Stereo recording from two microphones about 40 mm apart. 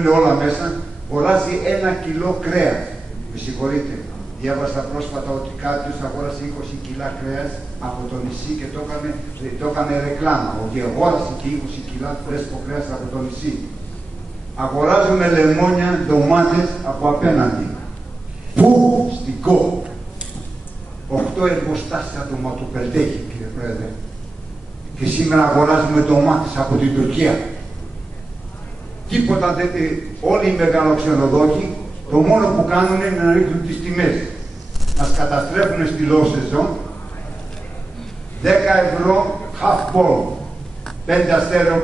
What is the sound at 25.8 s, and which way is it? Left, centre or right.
A man's voice, centre.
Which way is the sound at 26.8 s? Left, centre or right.
Centre.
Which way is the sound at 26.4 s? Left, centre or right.
Centre.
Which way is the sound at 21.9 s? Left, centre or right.
Centre.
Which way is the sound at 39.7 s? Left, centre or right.
Centre.